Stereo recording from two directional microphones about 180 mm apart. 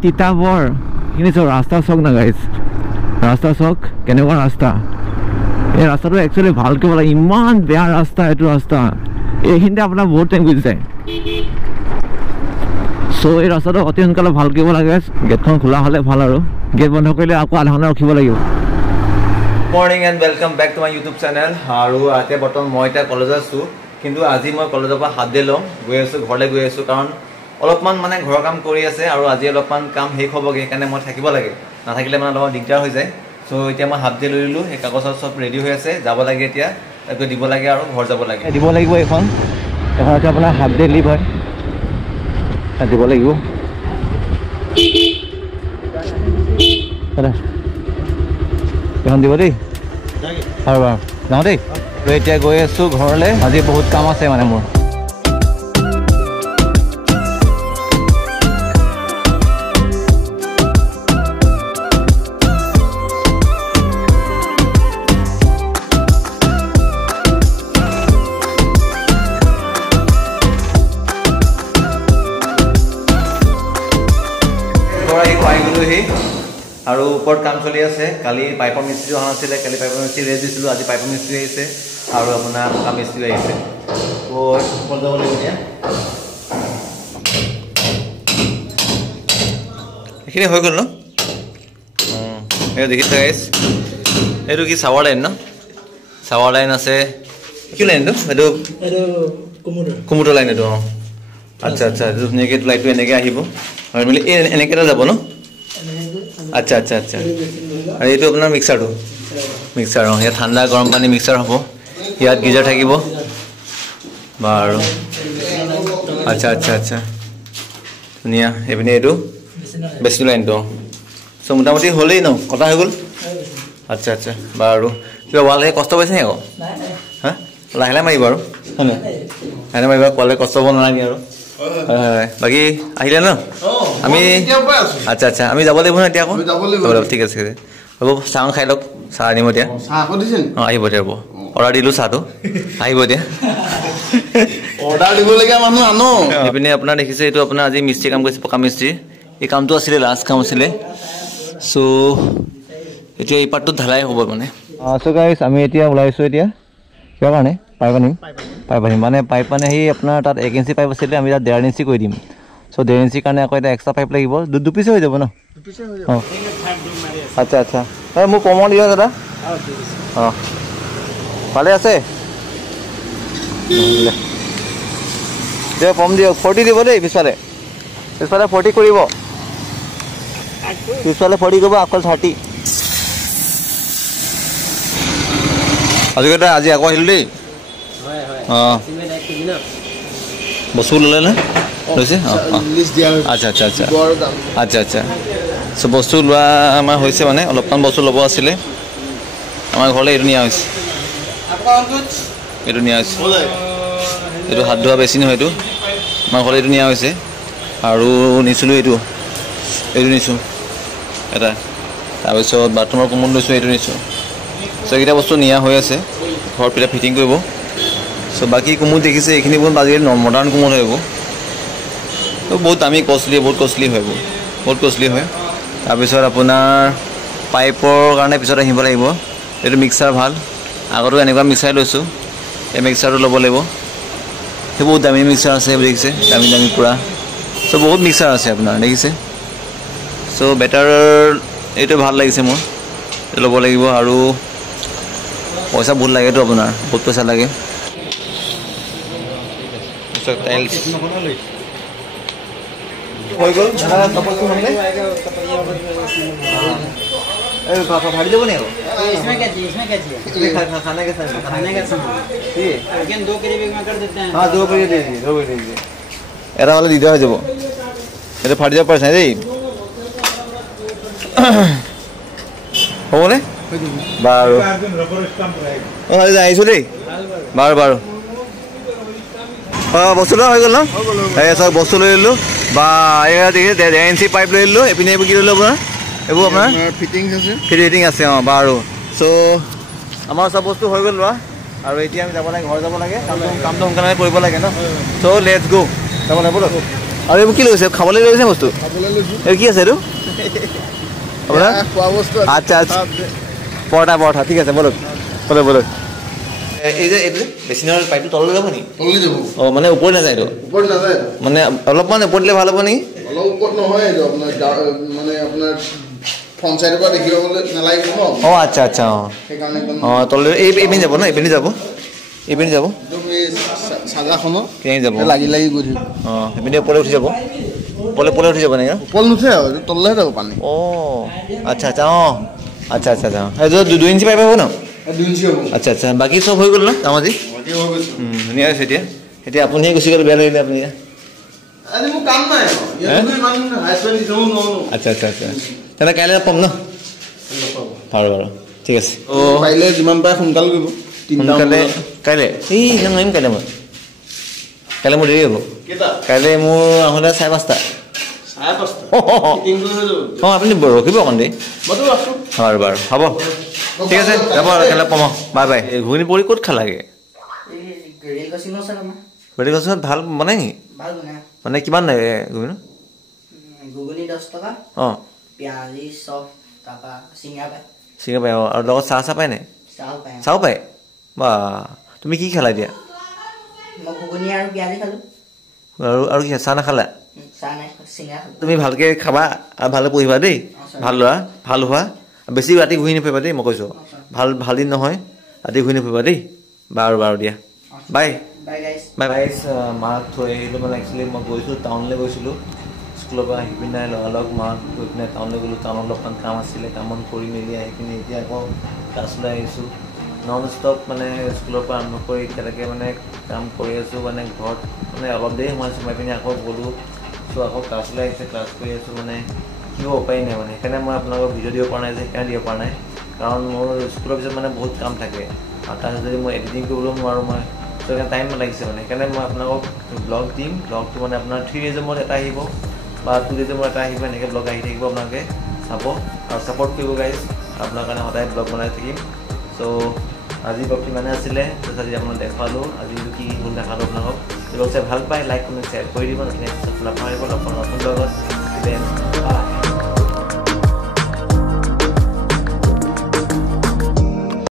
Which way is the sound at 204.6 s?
Centre (ahead or behind).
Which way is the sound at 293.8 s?
5° left (ahead or behind).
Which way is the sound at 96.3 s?
Centre (ahead or behind).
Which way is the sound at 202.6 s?
Centre (ahead or behind).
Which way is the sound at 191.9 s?
35° left (ahead or behind).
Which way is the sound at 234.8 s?
20° left (ahead or behind).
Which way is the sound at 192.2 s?
20° left (ahead or behind).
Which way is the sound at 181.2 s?
20° left (ahead or behind).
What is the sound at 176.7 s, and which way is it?
A man's voice, 25° left (ahead or behind).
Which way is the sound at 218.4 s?
20° left (ahead or behind).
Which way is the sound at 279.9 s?
15° left (ahead or behind).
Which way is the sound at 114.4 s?
5° left (ahead or behind).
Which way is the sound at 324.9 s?
10° right (ahead or behind).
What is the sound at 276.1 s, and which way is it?
A man's voice, 45° left (ahead or behind).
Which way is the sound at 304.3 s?
10° right (ahead or behind).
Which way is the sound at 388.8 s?
5° left (ahead or behind).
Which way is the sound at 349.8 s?
30° right (ahead or behind).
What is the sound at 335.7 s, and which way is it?
A man's voice, 40° left (ahead or behind).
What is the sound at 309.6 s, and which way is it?
A man's voice, 35° left (ahead or behind).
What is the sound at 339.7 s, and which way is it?
A man's voice, 45° left (ahead or behind).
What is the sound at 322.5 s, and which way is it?
Speech, 10° right (ahead or behind).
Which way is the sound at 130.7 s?
30° left (ahead or behind).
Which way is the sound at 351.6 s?
25° left (ahead or behind).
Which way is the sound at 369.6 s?
15° left (ahead or behind).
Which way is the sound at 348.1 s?
35° left (ahead or behind).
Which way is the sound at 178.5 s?
Centre (ahead or behind).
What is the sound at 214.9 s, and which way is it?
A man's voice, centre (ahead or behind).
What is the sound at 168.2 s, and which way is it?
Speech, 5° left (ahead or behind).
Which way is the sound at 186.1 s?
15° left (ahead or behind).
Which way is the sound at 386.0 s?
15° left (ahead or behind).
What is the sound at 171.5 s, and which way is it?
Speech, 10° left (ahead or behind).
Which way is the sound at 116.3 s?
Centre (ahead or behind).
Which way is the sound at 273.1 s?
10° left (ahead or behind).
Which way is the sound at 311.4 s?
30° left (ahead or behind).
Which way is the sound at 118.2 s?
10° left (ahead or behind).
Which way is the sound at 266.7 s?
20° left (ahead or behind).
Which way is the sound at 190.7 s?
40° left (ahead or behind).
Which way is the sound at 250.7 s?
15° right (ahead or behind).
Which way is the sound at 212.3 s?
25° left (ahead or behind).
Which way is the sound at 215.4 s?
5° left (ahead or behind).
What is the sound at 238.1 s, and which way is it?
Speech, 20° left (ahead or behind).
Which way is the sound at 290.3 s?
15° left (ahead or behind).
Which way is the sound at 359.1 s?
30° left (ahead or behind).